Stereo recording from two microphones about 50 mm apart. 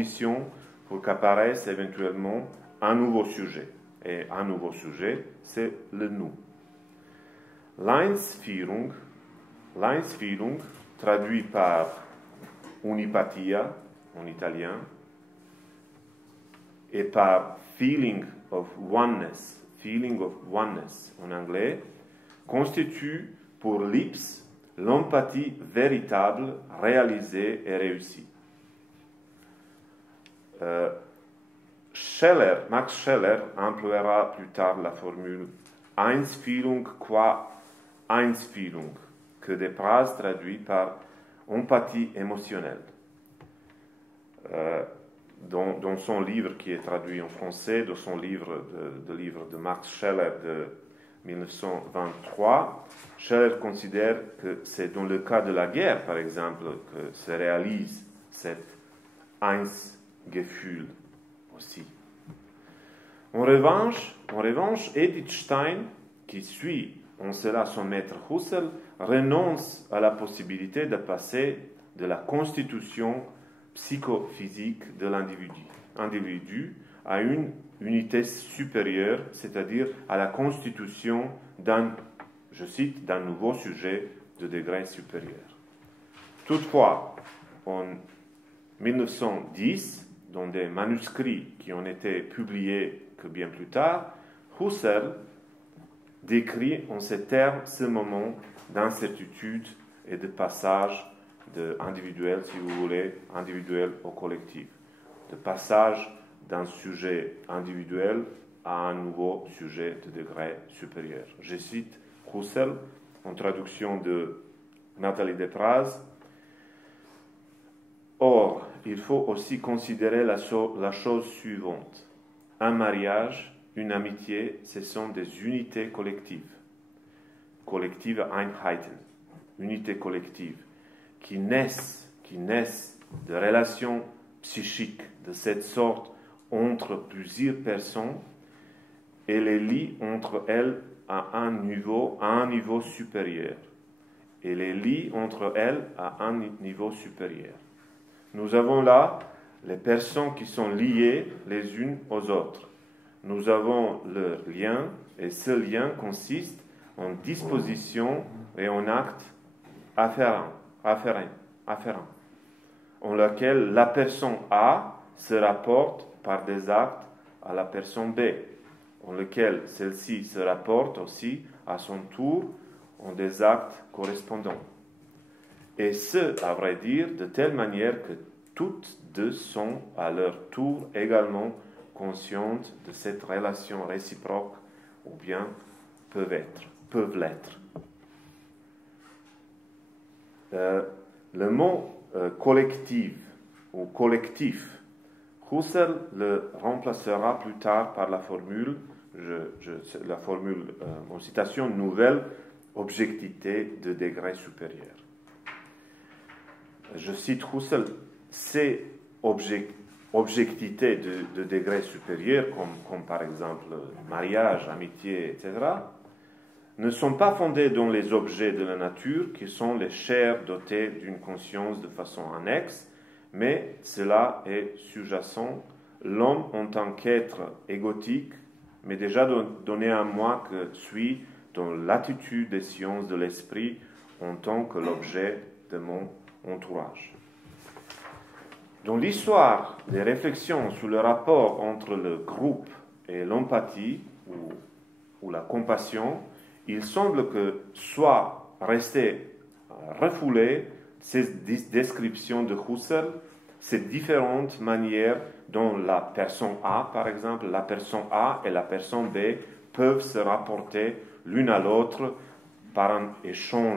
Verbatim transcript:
pour qu'apparaisse éventuellement un nouveau sujet. Et un nouveau sujet, c'est le nous. Leinsführung, Leinsführung, traduit par unipatia en italien, et par feeling of oneness, feeling of oneness en anglais, constitue pour Lipps l'empathie véritable, réalisée et réussie. Euh, Scheller, Max Scheller emploiera plus tard la formule Einsfühlung qua Einsfühlung, que des phrases traduites par empathie émotionnelle. Euh, dans, dans son livre qui est traduit en français, dans son livre de, de livre de Max Scheller de mille neuf cent vingt-trois, Scheller considère que c'est dans le cas de la guerre, par exemple, que se réalise cet Einsgefühl aussi. En revanche, en revanche, Edith Stein, qui suit en cela son maître Husserl, renonce à la possibilité de passer de la constitution psychophysique de l'individu individu à une unité supérieure, c'est-à-dire à la constitution d'un, je cite, d'un nouveau sujet de degré supérieur. Toutefois, en mille neuf cent dix, dans des manuscrits qui ont été publiés que bien plus tard, Husserl décrit en ces termes ce moment d'incertitude et de passage de individuel, si vous voulez, individuel au collectif, de passage d'un sujet individuel à un nouveau sujet de degré supérieur. Je cite Husserl en traduction de Nathalie Despraz. Or, il faut aussi considérer la, so- la chose suivante. Un mariage, une amitié, ce sont des unités collectives, collective Einheiten, unités collectives, qui naissent, qui naissent de relations psychiques de cette sorte entre plusieurs personnes et les lient entre elles à un niveau, à un niveau supérieur. Et les lient entre elles à un niveau supérieur. Nous avons là les personnes qui sont liées les unes aux autres. Nous avons leur lien, et ce lien consiste en disposition et en acte afférent, afférent, afférent, en lequel la personne A se rapporte par des actes à la personne B, en lequel celle-ci se rapporte aussi à son tour en des actes correspondants. Et ce, à vrai dire, de telle manière que toutes deux sont à leur tour également conscientes de cette relation réciproque, ou bien peuvent être, peuvent l'être. Euh, le mot euh, collectif ou collectif, Husserl le remplacera plus tard par la formule, je, je, la formule euh, en citation, nouvelle objectivité de degré supérieur. Je cite Husserl, ces object, objectivités de, de degré supérieur, comme, comme par exemple mariage, amitié, et cetera, ne sont pas fondées dans les objets de la nature, qui sont les chairs dotées d'une conscience de façon annexe, mais cela est sous-jacent. L'homme en tant qu'être égotique, mais déjà donné à moi que suis dans l'attitude des sciences de l'esprit en tant que l'objet de mon entourage. Dans l'histoire des réflexions sur le rapport entre le groupe et l'empathie ou, ou la compassion, il semble que soit resté refoulé ces descriptions de Husserl, ces différentes manières dont la personne A, par exemple, la personne A et la personne B peuvent se rapporter l'une à l'autre par un échange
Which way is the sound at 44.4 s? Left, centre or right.
Right.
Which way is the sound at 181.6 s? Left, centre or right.
Right.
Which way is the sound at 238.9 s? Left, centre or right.
Right.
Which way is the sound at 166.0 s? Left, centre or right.
Right.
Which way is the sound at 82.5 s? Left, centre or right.
Right.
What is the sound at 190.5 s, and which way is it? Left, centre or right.
Speech, right.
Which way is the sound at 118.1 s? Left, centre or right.
Right.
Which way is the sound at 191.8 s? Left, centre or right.
Right.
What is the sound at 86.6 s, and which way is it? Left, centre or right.
Speech, right.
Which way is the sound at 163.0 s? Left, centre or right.
Right.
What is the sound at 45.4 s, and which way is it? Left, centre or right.
Speech, right.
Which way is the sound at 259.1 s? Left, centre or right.
Right.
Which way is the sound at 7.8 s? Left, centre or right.
Right.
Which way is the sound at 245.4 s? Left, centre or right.
Right.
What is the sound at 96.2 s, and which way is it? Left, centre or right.
Speech, right.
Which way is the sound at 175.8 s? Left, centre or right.
Right.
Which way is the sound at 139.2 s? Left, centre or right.
Right.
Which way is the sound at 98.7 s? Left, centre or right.
Right.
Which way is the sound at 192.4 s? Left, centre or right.
Right.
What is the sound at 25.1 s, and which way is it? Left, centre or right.
Speech, right.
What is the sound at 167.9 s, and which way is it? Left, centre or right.
Speech, right.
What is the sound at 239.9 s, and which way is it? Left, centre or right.
Speech, right.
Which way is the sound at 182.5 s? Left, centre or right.
Right.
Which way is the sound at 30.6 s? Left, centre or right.
Right.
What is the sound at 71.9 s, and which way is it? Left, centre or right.
Speech, right.